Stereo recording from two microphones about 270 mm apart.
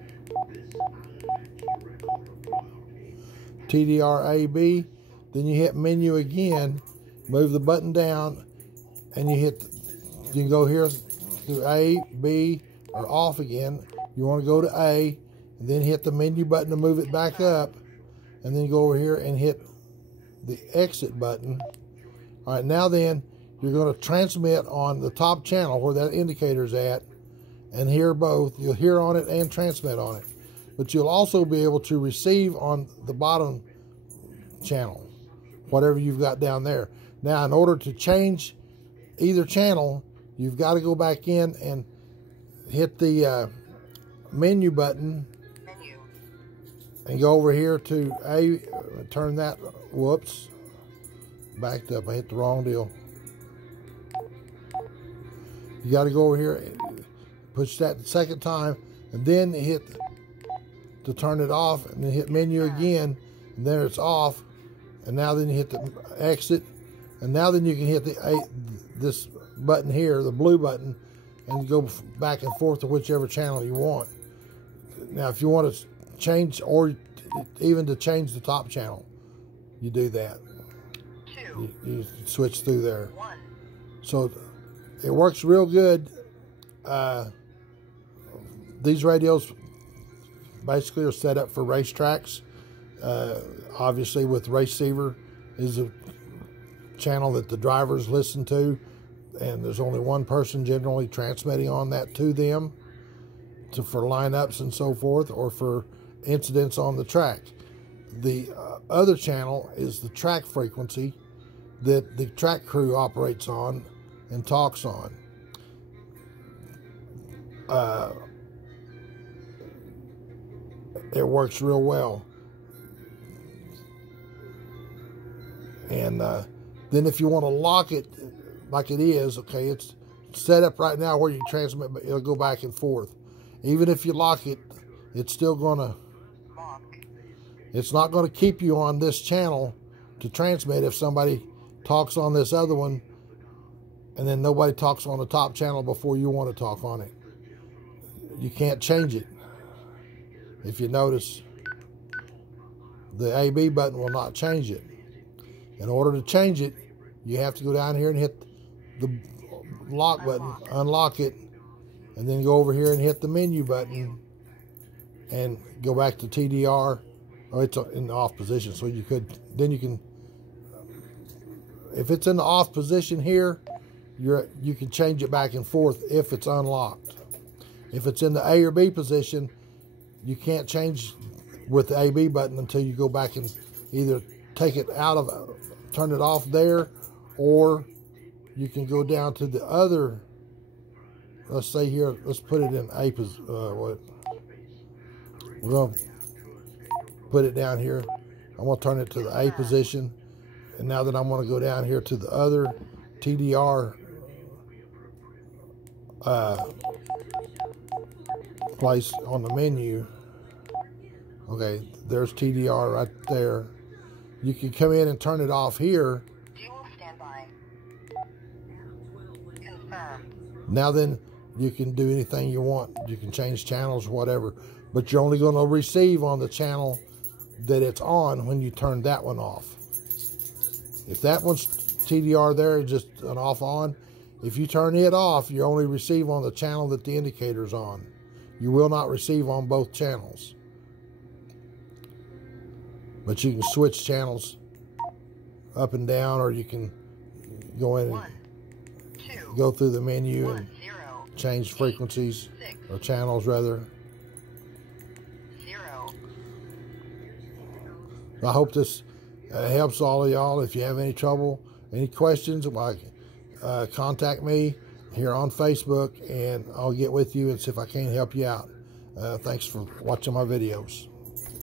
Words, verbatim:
T D R A B. Then you hit menu again, move the button down, and you hit, you can go here to A, B, or off again. You want to go to A, and then hit the menu button to move it back up, and then go over here and hit the exit button. All right, now then, you're going to transmit on the top channel where that indicator is at, and hear both. You'll hear on it and transmit on it. But you'll also be able to receive on the bottom channel, whatever you've got down there. Now, in order to change either channel, you've got to go back in and hit the uh, menu button menu. And go over here to A, turn that, whoops, backed up, I hit the wrong deal. You got to go over here, push that the second time, and then hit to turn it off, and then hit menu again, and then it's off, and now then you hit the exit, and now then you can hit the a, this button here, the blue button, and go back and forth to whichever channel you want. Now, if you want to change, or even to change the top channel, you do that. Two. You, you switch through there. One. So it works real good. Uh, these radios basically are set up for racetracks. Uh, obviously, with Raceiver is a channel that the drivers listen to, and there's only one person generally transmitting on that to them, to for lineups and so forth, or for incidents on the track. The uh, other channel is the track frequency that the track crew operates on and talks on. Uh, it works real well. And uh, then if you want to lock it like it is, okay, it's set up right now where you transmit, but it'll go back and forth. Even if you lock it, it's still gonna, it's not gonna keep you on this channel to transmit if somebody talks on this other one and then nobody talks on the top channel before you want to talk on it. You can't change it. If you notice, the A B button will not change it. In order to change it, you have to go down here and hit the lock button, unlock it, and then go over here and hit the menu button and go back to T D R. Oh, it's in the off position, so you could, then you can, if it's in the off position here, you're, you can change it back and forth if it's unlocked. If it's in the A or B position, you can't change with the A B button until you go back and either take it out of, turn it off there, or you can go down to the other, let's say here, let's put it in A position, uh, what, we're going to put it down here. I'm going to turn it to the A position, and now that I'm going to go down here to the other T D R uh, place on the menu. Okay, there's T D R right there. You can come in and turn it off here. Dual standby. Confirm. Now then, you can do anything you want. You can change channels, whatever. But you're only going to receive on the channel that it's on when you turn that one off. If that one's T D R there, just an off on. If you turn it off, you only receive on the channel that the indicator's on. You will not receive on both channels. But you can switch channels up and down, or you can go in and One, two, go through the menu one, and zero, change frequencies, eight, six, or channels rather. Zero. I hope this uh, helps all of y'all. If you have any trouble, any questions, like, uh, contact me here on Facebook, and I'll get with you and see if I can help you out. Uh, thanks for watching my videos.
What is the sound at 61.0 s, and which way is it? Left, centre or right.
Speech, centre.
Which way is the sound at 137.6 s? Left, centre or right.
Centre.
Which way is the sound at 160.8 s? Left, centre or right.
Centre.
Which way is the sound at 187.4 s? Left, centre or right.
Right.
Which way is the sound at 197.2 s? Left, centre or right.
Centre.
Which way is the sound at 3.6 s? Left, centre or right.
Centre.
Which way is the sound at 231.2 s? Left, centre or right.
Centre.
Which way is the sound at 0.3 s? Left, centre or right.
Centre.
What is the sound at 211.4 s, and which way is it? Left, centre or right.
Speech, centre.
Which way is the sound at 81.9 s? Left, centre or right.
Centre.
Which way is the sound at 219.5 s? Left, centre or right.
Centre.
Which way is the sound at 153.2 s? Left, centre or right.
Centre.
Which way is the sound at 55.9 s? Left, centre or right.
Centre.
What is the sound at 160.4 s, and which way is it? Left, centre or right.
Speech, centre.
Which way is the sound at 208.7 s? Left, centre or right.
Centre.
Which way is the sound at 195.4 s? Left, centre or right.
Centre.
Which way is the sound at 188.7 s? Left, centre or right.
Centre.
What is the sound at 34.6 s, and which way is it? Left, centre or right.
Speech, centre.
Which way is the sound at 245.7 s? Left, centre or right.
Centre.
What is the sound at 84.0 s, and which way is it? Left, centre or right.
Speech, centre.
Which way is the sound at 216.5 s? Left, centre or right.
Centre.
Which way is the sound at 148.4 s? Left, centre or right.
Centre.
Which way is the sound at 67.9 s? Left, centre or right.
Centre.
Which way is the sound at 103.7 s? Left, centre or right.
Centre.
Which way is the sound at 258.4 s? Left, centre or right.
Centre.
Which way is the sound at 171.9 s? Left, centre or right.
Centre.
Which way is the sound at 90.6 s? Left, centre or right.
Centre.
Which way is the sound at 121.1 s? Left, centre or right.
Centre.